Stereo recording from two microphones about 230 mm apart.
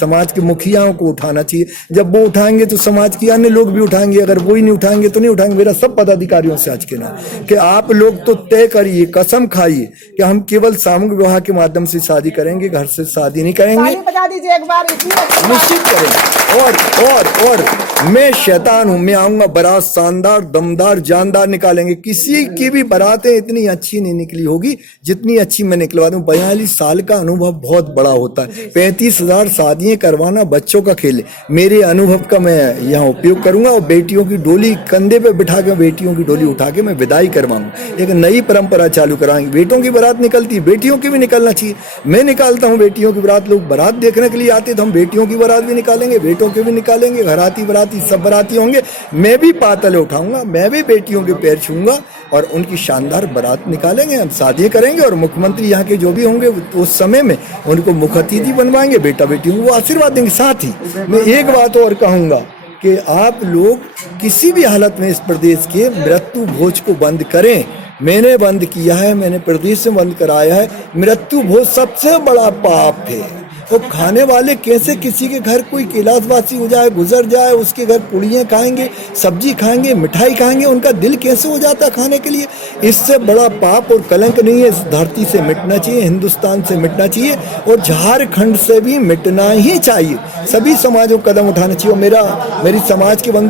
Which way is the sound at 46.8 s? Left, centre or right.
Left.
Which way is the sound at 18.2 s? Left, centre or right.
Left.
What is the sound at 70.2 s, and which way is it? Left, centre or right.
Speech, left.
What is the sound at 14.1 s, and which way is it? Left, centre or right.
Speech, centre.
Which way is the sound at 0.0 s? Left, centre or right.
Left.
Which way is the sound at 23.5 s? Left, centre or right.
Left.